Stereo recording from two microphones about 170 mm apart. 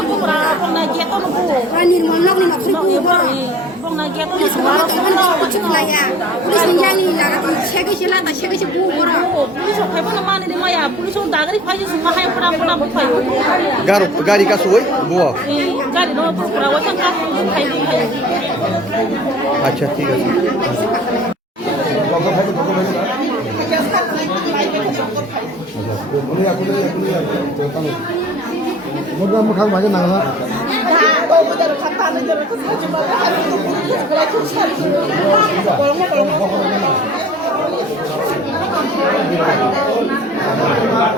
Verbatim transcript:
Pag nagyeto mo po. Kanin mo lang ni nakripo ba? Pag nagyeto ni suwaro ko na ako chukla ya. Pulis ninjani la chege sila ta chege si bu bora. Pulis ko kaya naman ni maya. Pulis ko dagari faji suma kaya pura pura bu fayo. Garo gari ka suway buwa. Gari no pura wajan ka fayo fayo. अच्छा ठीक है 뭐가 뭐 강 맞아 나가 너무대로 갔다 하는 대로 그 사지 말고 하는 거 그래 그 사지 걸렁 걸렁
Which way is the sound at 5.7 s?
55° left (ahead or behind).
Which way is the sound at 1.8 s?
55° left (ahead or behind).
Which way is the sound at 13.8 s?
Centre (ahead or behind).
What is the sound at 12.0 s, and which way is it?
Speech, 10° right (ahead or behind).